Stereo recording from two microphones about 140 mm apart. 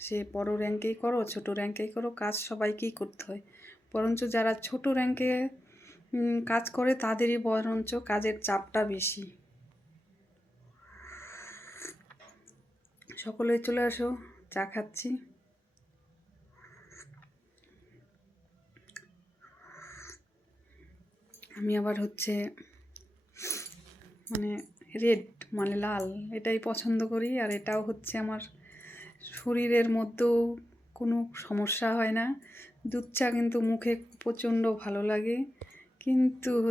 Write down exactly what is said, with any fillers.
সে বড় র্যাঙ্কেই করো ছোট র্যাঙ্কেই করো, কাজ সবাইকেই করতে হয়। বরঞ্চ যারা ছোট র্যাঙ্কে কাজ করে তাদেরই বরঞ্চ কাজের চাপটা বেশি। সকলে চলে আসো, চা খাচ্ছি। আমি আবার হচ্ছে মানে রেড মানে লাল এটাই পছন্দ করি, আর এটাও হচ্ছে আমার শরীরের মধ্যেও কোনো সমস্যা হয় না। দুধ চা কিন্তু মুখে প্রচণ্ড ভালো লাগে, কিন্তু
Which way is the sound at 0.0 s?
15° left (ahead or behind).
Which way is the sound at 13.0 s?
15° left (ahead or behind).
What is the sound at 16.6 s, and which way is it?
Frog, 20° left (ahead or behind).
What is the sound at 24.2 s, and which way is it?
Speech, 15° left (ahead or behind).